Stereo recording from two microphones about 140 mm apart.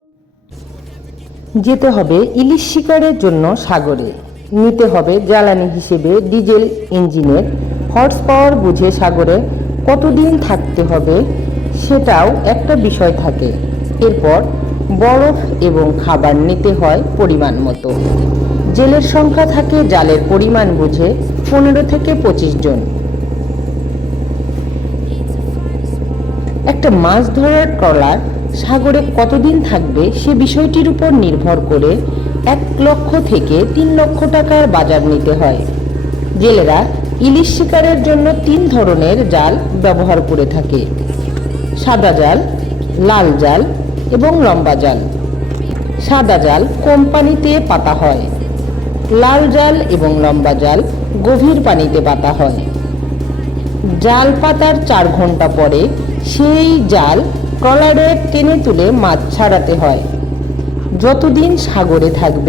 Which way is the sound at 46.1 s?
35° left (ahead or behind).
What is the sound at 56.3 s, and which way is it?
A woman's voice, 35° left (ahead or behind).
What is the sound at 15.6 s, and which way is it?
A man's voice, 35° left (ahead or behind).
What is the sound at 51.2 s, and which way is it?
A woman's voice, 40° left (ahead or behind).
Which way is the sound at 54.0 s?
35° left (ahead or behind).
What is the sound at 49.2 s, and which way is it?
A woman's voice, 35° left (ahead or behind).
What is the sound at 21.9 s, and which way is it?
Speech, 25° left (ahead or behind).